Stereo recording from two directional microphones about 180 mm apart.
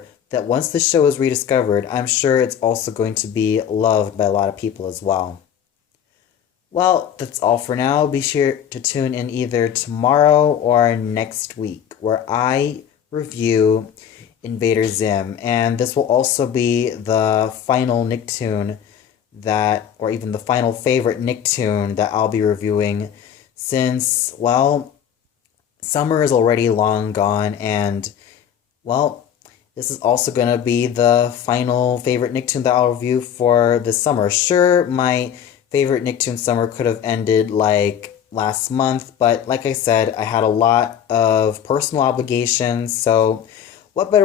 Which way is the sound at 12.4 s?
15° left (ahead or behind).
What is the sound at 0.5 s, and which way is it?
Speech, 15° left (ahead or behind).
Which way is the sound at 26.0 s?
25° left (ahead or behind).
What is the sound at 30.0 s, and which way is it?
Speech, 15° left (ahead or behind).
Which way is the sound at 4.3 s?
25° left (ahead or behind).